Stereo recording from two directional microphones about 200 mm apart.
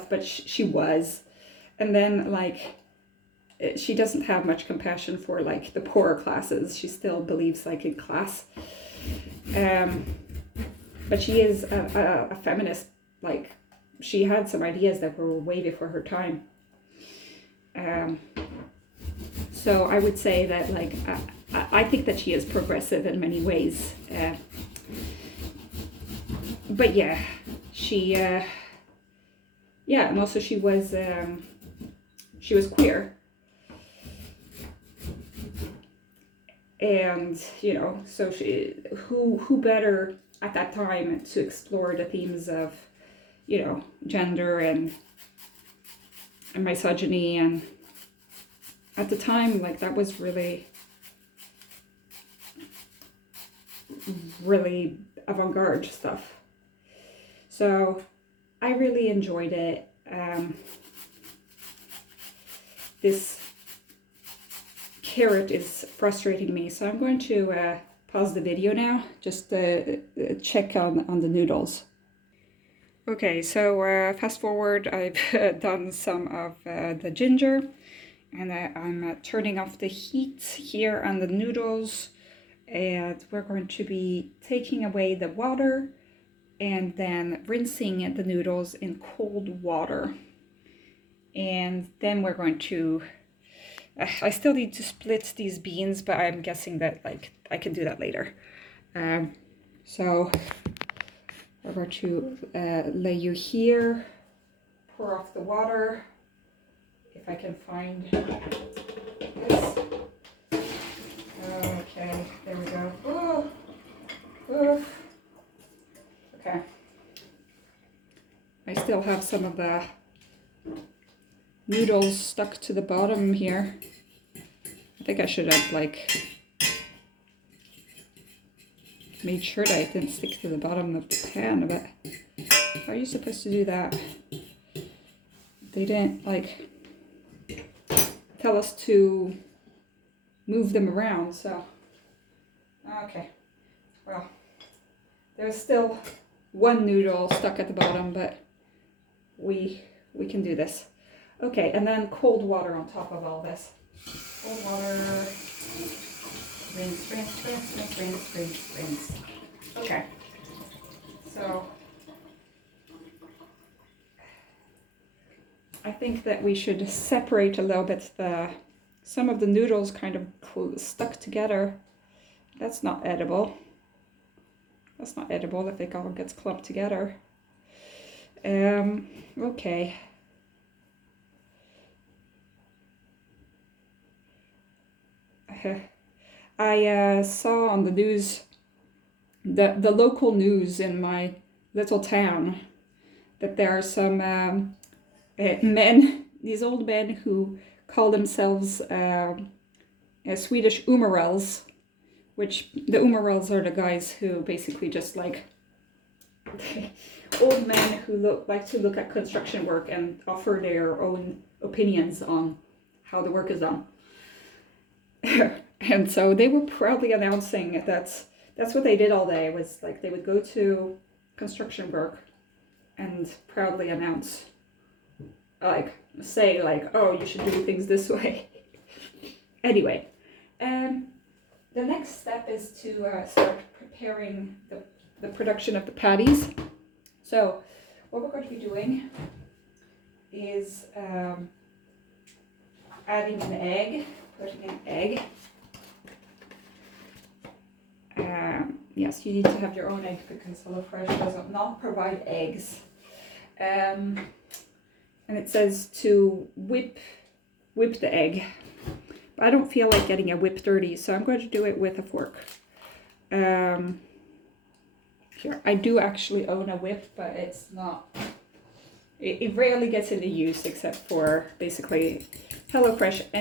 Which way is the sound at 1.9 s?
60° left (ahead or behind).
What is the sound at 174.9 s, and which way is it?
Speech, centre (ahead or behind).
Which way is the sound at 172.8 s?
Centre (ahead or behind).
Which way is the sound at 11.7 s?
60° left (ahead or behind).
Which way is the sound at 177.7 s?
Centre (ahead or behind).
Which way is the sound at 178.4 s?
5° left (ahead or behind).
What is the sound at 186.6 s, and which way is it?
Speech, 10° left (ahead or behind).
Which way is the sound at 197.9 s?
25° left (ahead or behind).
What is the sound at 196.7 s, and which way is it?
Speech, 25° left (ahead or behind).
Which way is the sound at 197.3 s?
40° left (ahead or behind).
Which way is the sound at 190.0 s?
30° left (ahead or behind).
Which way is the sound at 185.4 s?
10° left (ahead or behind).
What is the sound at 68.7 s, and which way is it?
Speech, 30° left (ahead or behind).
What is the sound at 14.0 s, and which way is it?
Speech, 60° left (ahead or behind).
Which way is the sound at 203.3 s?
25° left (ahead or behind).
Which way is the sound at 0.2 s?
30° left (ahead or behind).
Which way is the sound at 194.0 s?
25° left (ahead or behind).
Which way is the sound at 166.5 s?
30° left (ahead or behind).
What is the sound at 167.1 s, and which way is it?
Speech, 10° left (ahead or behind).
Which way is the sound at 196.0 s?
25° left (ahead or behind).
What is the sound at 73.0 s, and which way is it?
Speech, centre (ahead or behind).